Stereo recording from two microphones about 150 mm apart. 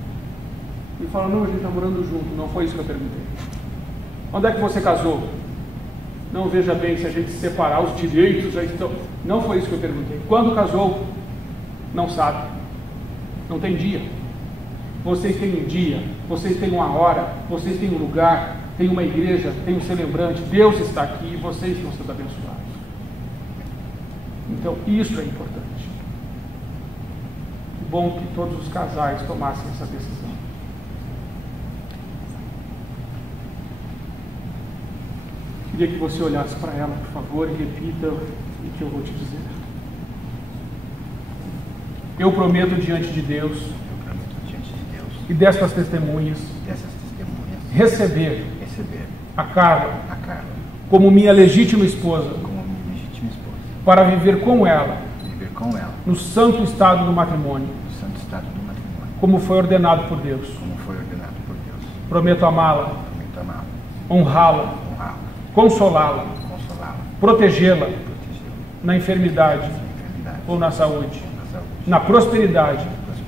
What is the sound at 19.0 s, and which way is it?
A man's voice, 5° right (ahead or behind).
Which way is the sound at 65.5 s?
15° right (ahead or behind).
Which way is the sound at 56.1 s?
10° right (ahead or behind).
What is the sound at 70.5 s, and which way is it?
A man's voice, 10° right (ahead or behind).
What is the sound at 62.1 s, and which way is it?
A man's voice, 10° right (ahead or behind).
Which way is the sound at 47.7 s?
15° right (ahead or behind).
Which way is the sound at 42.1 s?
10° right (ahead or behind).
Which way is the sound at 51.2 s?
15° right (ahead or behind).